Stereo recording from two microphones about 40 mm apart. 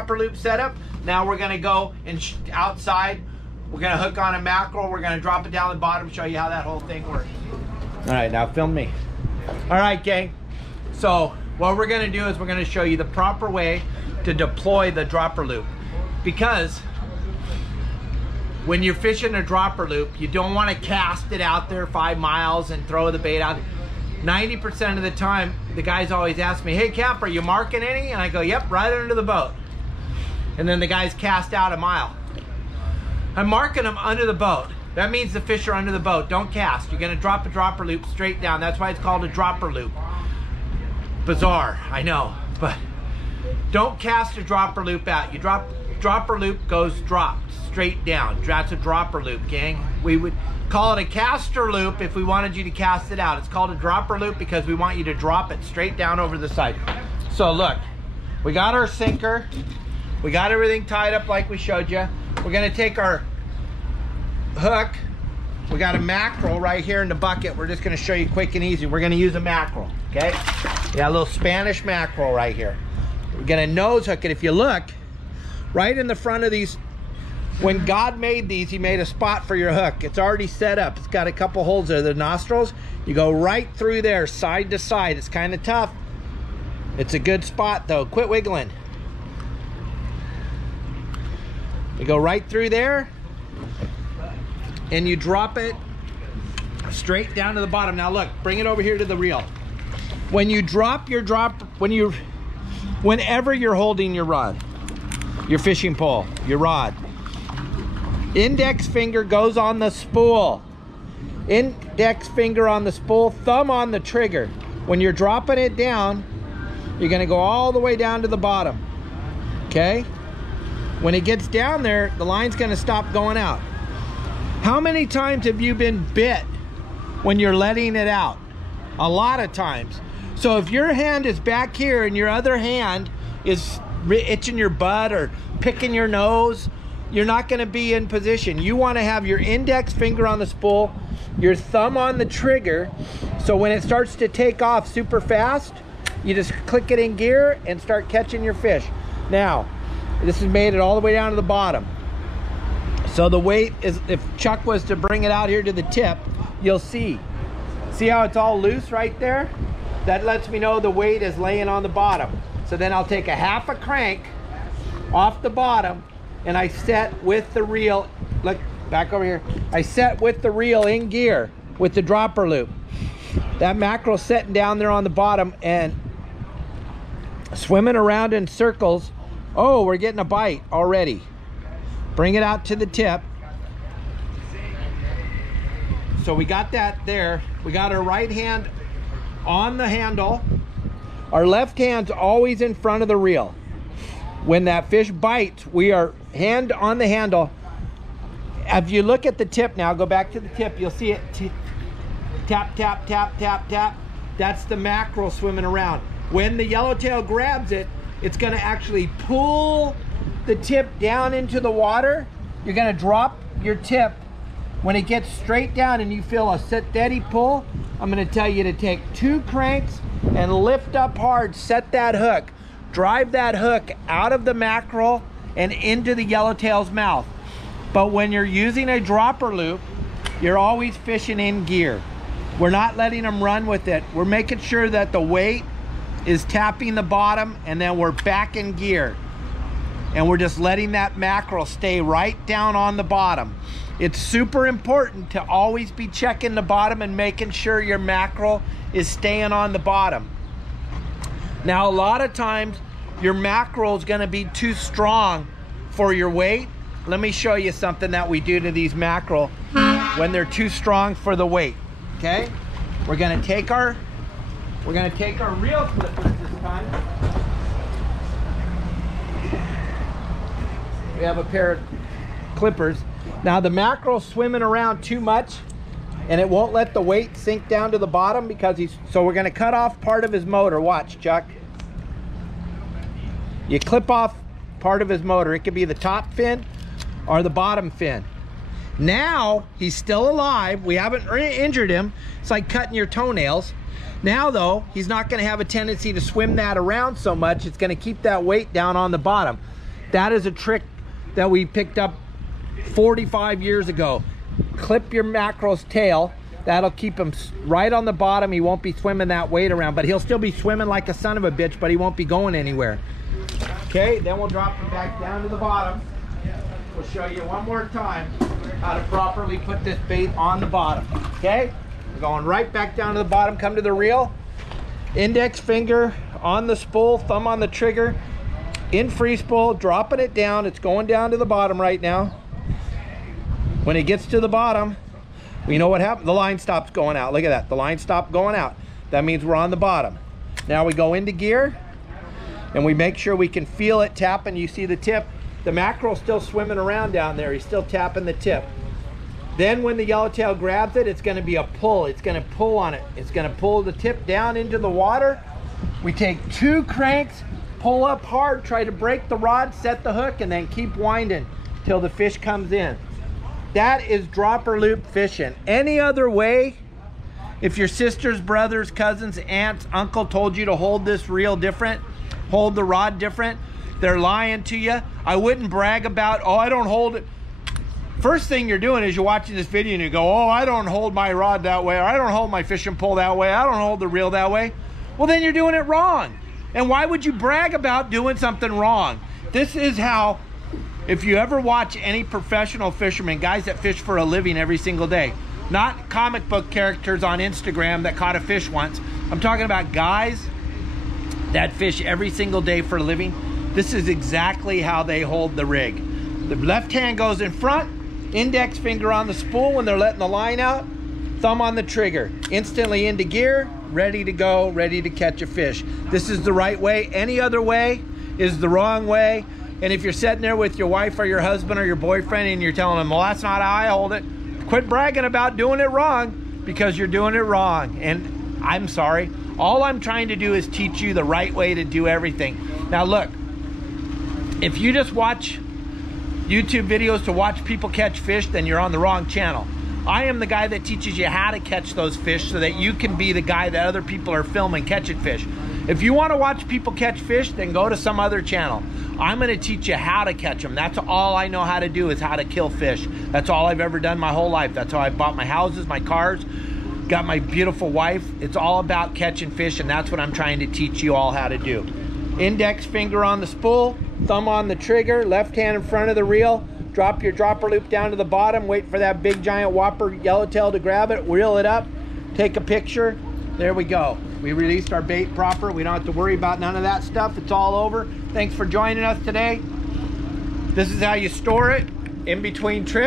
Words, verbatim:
upper loop setup. Now we're gonna go and sh outside. We're gonna hook on a mackerel. We're gonna drop it down the bottom, show you how that whole thing works. All right, now film me. All right, gang. So what we're gonna do is we're gonna show you the proper way to deploy the dropper loop. Because when you're fishing a dropper loop, you don't wanna cast it out there five miles and throw the bait out. ninety percent of the time, the guys always ask me, hey Cap, are you marking any? And I go, yep, right under the boat. And then the guys cast out a mile. I'm marking them under the boat. That means the fish are under the boat. Don't cast. You're gonna drop a dropper loop straight down. That's why it's called a dropper loop. Bizarre, I know, but don't cast a dropper loop out. You drop, dropper loop goes dropped straight down. That's a dropper loop, gang. We would call it a caster loop if we wanted you to cast it out. It's called a dropper loop because we want you to drop it straight down over the side. So look, we got our sinker. We got everything tied up like we showed you. We're gonna take our hook. We got a mackerel right here in the bucket. We're just gonna show you quick and easy. We're gonna use a mackerel, okay? Yeah, a little Spanish mackerel right here. We're gonna nose hook it. If you look, right in the front of these, when God made these, he made a spot for your hook. It's already set up. It's got a couple holes there, the nostrils. You go right through there, side to side. It's kind of tough. It's a good spot though. Quit wiggling. You go right through there and you drop it straight down to the bottom. Now look, bring it over here to the reel. When you drop your drop, when you, whenever you're holding your rod, your fishing pole, your rod, index finger goes on the spool. Index finger on the spool, thumb on the trigger. When you're dropping it down, you're gonna go all the way down to the bottom, okay? When it gets down there, the line's gonna stop going out. How many times have you been bit when you're letting it out? A lot of times. So if your hand is back here and your other hand is itching your butt or picking your nose, you're not gonna be in position. You wanna have your index finger on the spool, your thumb on the trigger, so when it starts to take off super fast, you just click it in gear and start catching your fish. Now, this has made it all the way down to the bottom. So the weight is, if Chuck was to bring it out here to the tip, you'll see. See how it's all loose right there? That lets me know the weight is laying on the bottom. So then I'll take a half a crank off the bottom and I set with the reel, look, back over here. I set with the reel in gear with the dropper loop. That mackerel sitting down there on the bottom and swimming around in circles. Oh, we're getting a bite already. Bring it out to the tip. So we got that there. We got our right hand on the handle. Our left hand's always in front of the reel. When that fish bites, we are hand on the handle. If you look at the tip now, go back to the tip, you'll see it tap, tap, tap, tap, tap. That's the mackerel swimming around. When the yellowtail grabs it, it's gonna actually pull the tip down into the water. You're gonna drop your tip. When it gets straight down and you feel a steady pull, I'm gonna tell you to take two cranks and lift up hard, set that hook. Drive that hook out of the mackerel and into the yellowtail's mouth. But when you're using a dropper loop, you're always fishing in gear. We're not letting them run with it. We're making sure that the weight is tapping the bottom and then we're back in gear. And we're just letting that mackerel stay right down on the bottom. It's super important to always be checking the bottom and making sure your mackerel is staying on the bottom. Now, a lot of times your mackerel is going to be too strong for your weight. Let me show you something that we do to these mackerel when they're too strong for the weight. Okay, we're going to take our we're going to take our reel clippers this time. We have a pair of clippers. Now the mackerel's swimming around too much and it won't let the weight sink down to the bottom because he's, so we're gonna cut off part of his motor. Watch, Chuck. You clip off part of his motor. It could be the top fin or the bottom fin. Now he's still alive. We haven't injured him. It's like cutting your toenails. Now though, he's not gonna have a tendency to swim that around so much. It's gonna keep that weight down on the bottom. That is a trick that we picked up forty-five years ago. Clip your mackerel's tail. That'll keep him right on the bottom. He won't be swimming that weight around, but he'll still be swimming like a son of a bitch, but he won't be going anywhere. Okay, then we'll drop him back down to the bottom. We'll show you one more time how to properly put this bait on the bottom. Okay, we're going right back down to the bottom. Come to the reel. Index finger on the spool, thumb on the trigger. In free spool, dropping it down. It's going down to the bottom right now. When it gets to the bottom, we know what happened. The line stops going out. Look at that. The line stopped going out. That means we're on the bottom. Now we go into gear and we make sure we can feel it tapping. You see the tip. The mackerel's still swimming around down there. He's still tapping the tip. Then when the yellowtail grabs it, it's going to be a pull. It's going to pull on it. It's going to pull the tip down into the water. We take two cranks, pull up hard, try to break the rod, set the hook, and then keep winding till the fish comes in. That is dropper loop fishing. Any other way, if your sisters, brothers, cousins, aunts, uncle told you to hold this reel different, hold the rod different, they're lying to you. I wouldn't brag about, oh, I don't hold it. First thing you're doing is you're watching this video and you go, oh, I don't hold my rod that way, or I don't hold my fishing pole that way, I don't hold the reel that way. Well, then you're doing it wrong. And why would you brag about doing something wrong? This is how, if you ever watch any professional fishermen, guys that fish for a living every single day, not comic book characters on Instagram that caught a fish once. I'm talking about guys that fish every single day for a living. This is exactly how they hold the rig. The left hand goes in front, index finger on the spool when they're letting the line out, thumb on the trigger, instantly into gear, ready to go, ready to catch a fish. This is the right way. Any other way is the wrong way. And if you're sitting there with your wife or your husband or your boyfriend and you're telling them, well, that's not how I hold it, quit bragging about doing it wrong, because you're doing it wrong. And I'm sorry. All I'm trying to do is teach you the right way to do everything. Now look, if you just watch YouTube videos to watch people catch fish, then you're on the wrong channel. I am the guy that teaches you how to catch those fish so that you can be the guy that other people are filming catching fish. If you want to watch people catch fish, then go to some other channel. I'm going to teach you how to catch them. That's all I know how to do, is how to kill fish. That's all I've ever done my whole life. That's how I bought my houses, my cars, got my beautiful wife. It's all about catching fish, and that's what I'm trying to teach you all how to do. Index finger on the spool, thumb on the trigger, left hand in front of the reel. Drop your dropper loop down to the bottom, wait for that big giant whopper yellowtail to grab it, reel it up, take a picture. There we go. We released our bait proper. We don't have to worry about none of that stuff. It's all over. Thanks for joining us today. This is how you store it in between trips.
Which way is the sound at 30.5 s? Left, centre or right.
Centre.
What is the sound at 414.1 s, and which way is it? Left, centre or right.
Speech, centre.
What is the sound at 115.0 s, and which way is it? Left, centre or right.
Speech, centre.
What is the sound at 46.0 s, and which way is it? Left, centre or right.
Speech, centre.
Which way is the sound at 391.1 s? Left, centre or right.
Centre.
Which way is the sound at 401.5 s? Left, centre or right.
Centre.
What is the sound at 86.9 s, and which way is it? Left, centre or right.
A man's voice, centre.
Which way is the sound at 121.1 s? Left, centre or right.
Centre.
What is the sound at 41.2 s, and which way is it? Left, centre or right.
A man's voice, centre.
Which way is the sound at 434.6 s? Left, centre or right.
Right.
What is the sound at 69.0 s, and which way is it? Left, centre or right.
A man's voice, centre.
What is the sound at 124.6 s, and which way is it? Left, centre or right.
Speech, centre.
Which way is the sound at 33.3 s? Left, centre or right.
Centre.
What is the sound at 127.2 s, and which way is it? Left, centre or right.
Speech, centre.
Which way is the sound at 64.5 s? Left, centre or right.
Centre.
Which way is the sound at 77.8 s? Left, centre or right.
Centre.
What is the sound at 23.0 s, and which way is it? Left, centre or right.
A man's voice, centre.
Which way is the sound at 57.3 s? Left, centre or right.
Centre.